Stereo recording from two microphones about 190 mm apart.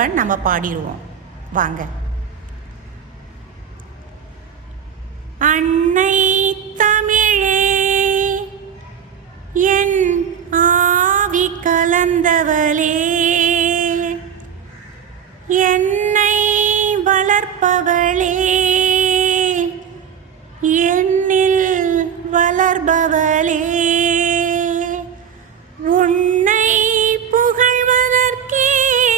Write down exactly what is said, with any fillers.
நம்ம பாடிடுவோம் வாங்க. அன்னை தமிழே என் ஆவி கலந்தவளே, என்னை வளர்ப்பவளே, என்னில் வளர்பவளே, உன்னை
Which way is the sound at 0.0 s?
45° right (ahead or behind).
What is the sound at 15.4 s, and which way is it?
Female singing, 45° right (ahead or behind).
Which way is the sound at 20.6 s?
45° right (ahead or behind).